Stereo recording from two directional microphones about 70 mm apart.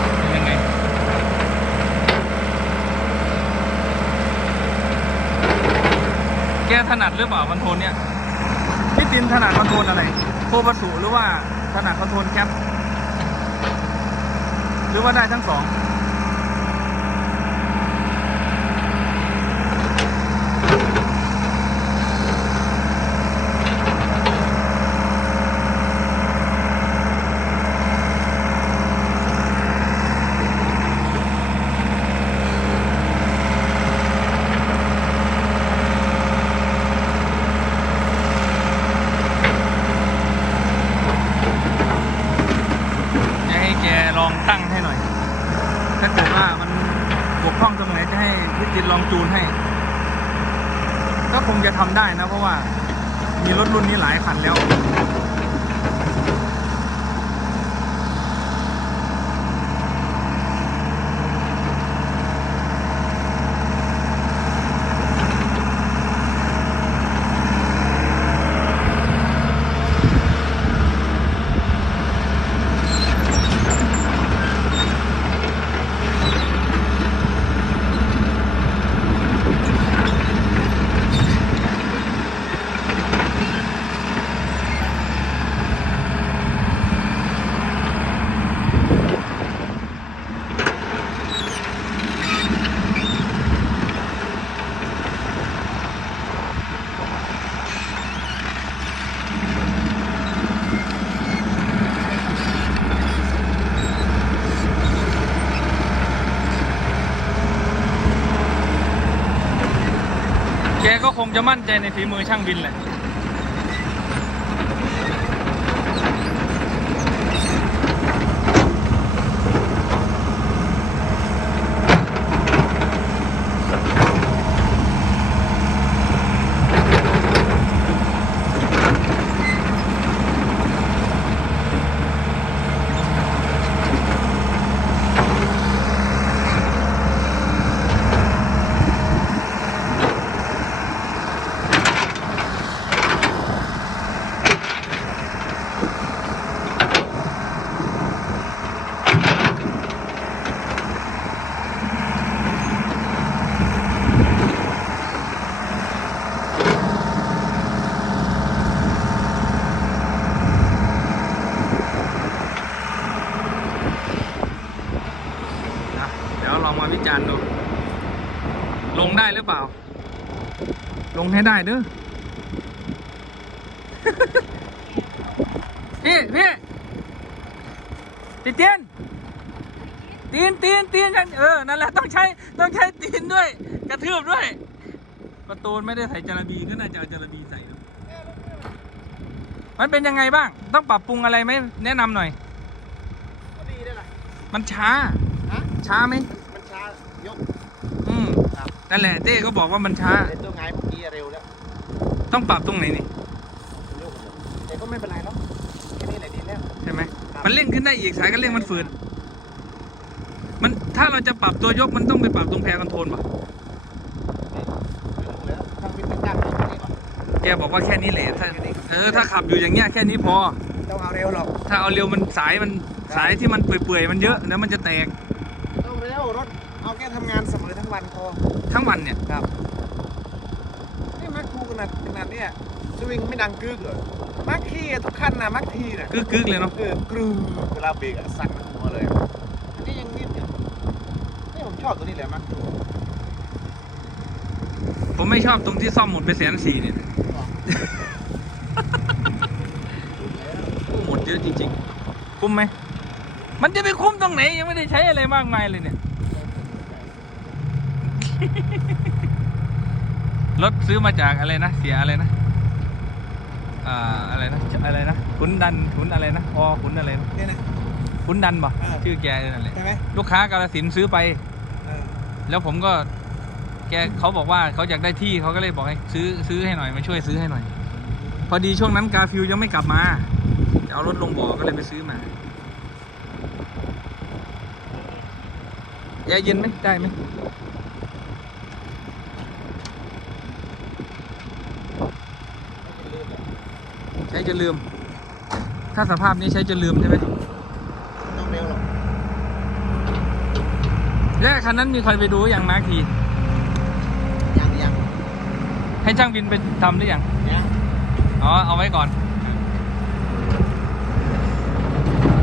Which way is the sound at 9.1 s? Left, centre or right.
Right.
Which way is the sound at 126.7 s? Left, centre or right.
Centre.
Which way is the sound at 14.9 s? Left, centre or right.
Right.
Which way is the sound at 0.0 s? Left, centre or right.
Centre.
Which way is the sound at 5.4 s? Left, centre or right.
Centre.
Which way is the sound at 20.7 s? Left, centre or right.
Centre.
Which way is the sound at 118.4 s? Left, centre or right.
Centre.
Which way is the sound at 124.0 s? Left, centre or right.
Centre.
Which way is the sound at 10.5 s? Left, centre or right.
Right.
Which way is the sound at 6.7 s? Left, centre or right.
Centre.